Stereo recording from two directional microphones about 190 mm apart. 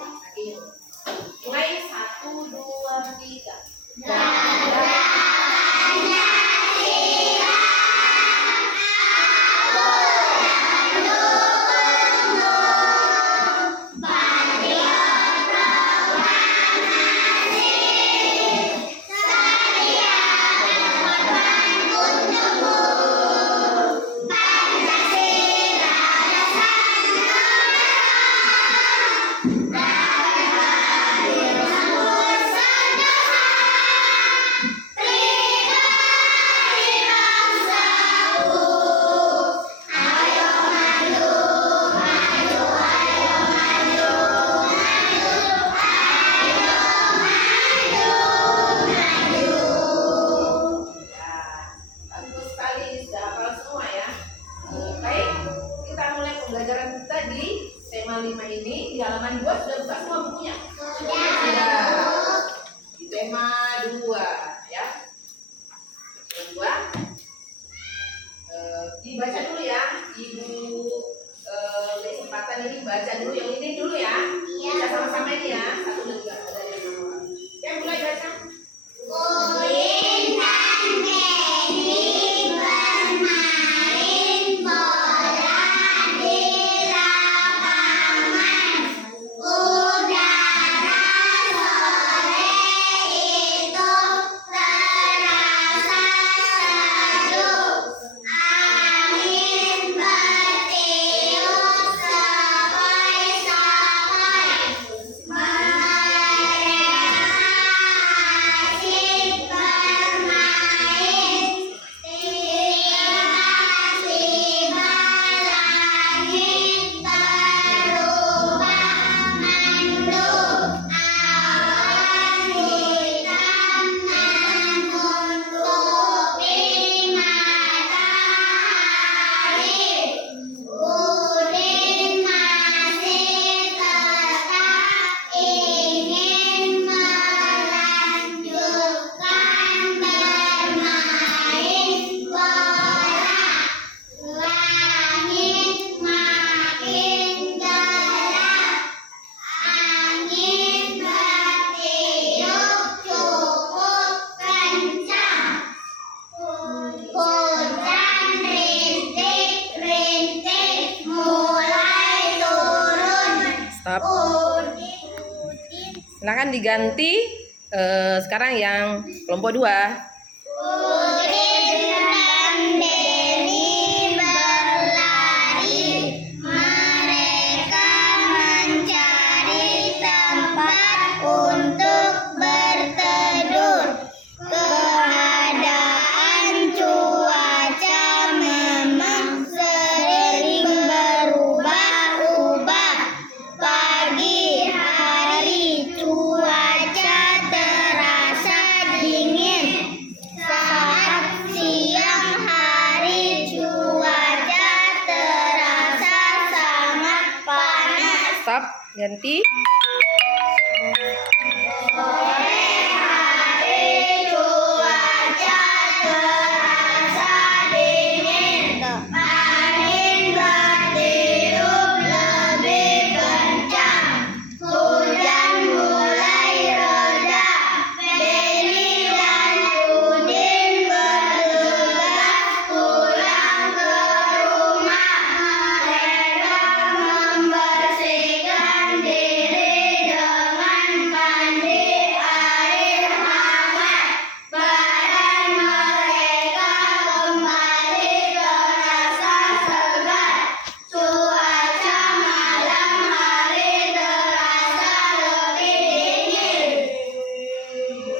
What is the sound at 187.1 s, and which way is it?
Child singing, 5° left (ahead or behind).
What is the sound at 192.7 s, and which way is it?
Music, 5° left (ahead or behind).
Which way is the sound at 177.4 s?
5° left (ahead or behind).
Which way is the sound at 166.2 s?
5° left (ahead or behind).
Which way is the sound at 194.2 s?
Centre (ahead or behind).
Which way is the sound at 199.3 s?
5° left (ahead or behind).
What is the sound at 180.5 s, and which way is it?
Child singing, 5° left (ahead or behind).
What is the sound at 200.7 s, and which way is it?
Child singing, 5° left (ahead or behind).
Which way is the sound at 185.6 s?
5° left (ahead or behind).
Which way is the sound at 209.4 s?
50° right (ahead or behind).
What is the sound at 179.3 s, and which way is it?
Music, 10° right (ahead or behind).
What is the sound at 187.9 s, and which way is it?
Child singing, 5° left (ahead or behind).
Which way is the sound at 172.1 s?
Centre (ahead or behind).